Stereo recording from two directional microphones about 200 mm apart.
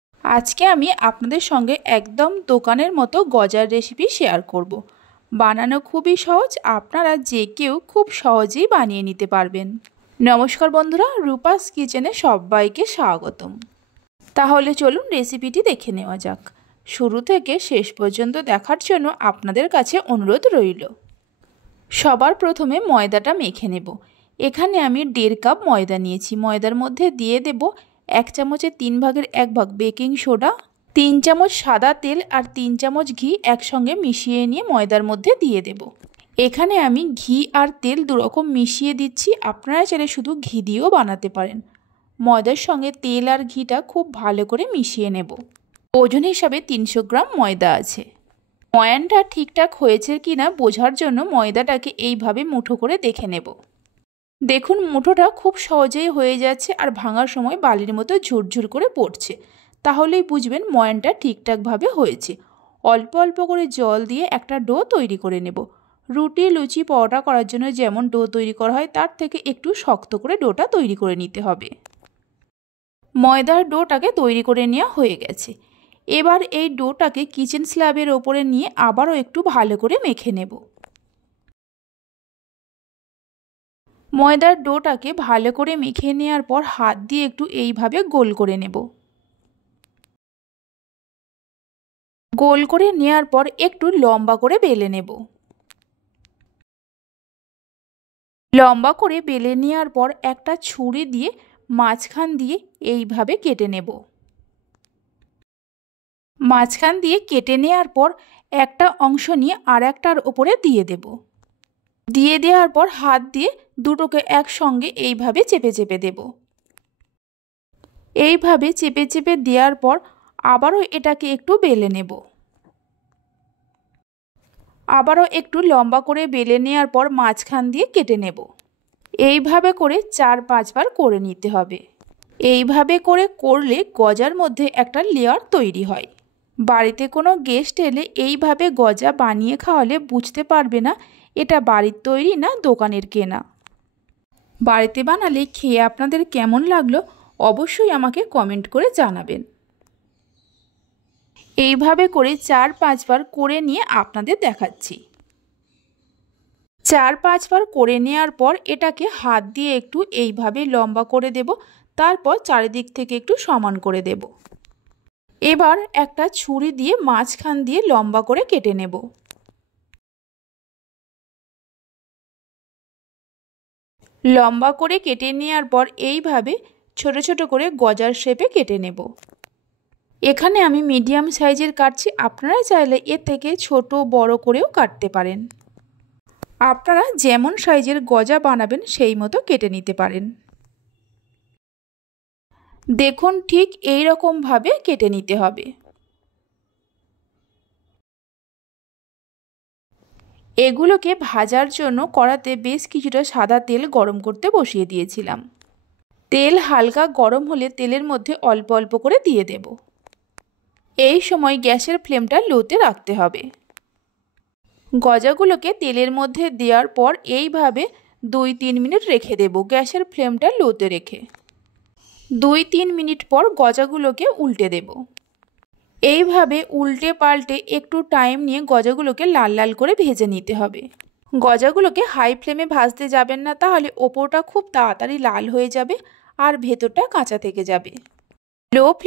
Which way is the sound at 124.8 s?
40° right (ahead or behind).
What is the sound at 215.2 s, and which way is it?
A woman's voice, 40° right (ahead or behind).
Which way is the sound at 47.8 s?
40° right (ahead or behind).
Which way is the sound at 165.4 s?
40° right (ahead or behind).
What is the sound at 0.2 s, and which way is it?
A woman's voice, 40° right (ahead or behind).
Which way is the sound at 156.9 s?
40° right (ahead or behind).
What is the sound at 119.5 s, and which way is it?
A woman's voice, 40° right (ahead or behind).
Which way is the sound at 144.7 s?
40° right (ahead or behind).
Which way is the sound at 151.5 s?
40° right (ahead or behind).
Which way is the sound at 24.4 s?
40° right (ahead or behind).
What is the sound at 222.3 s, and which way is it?
A woman's voice, 40° right (ahead or behind).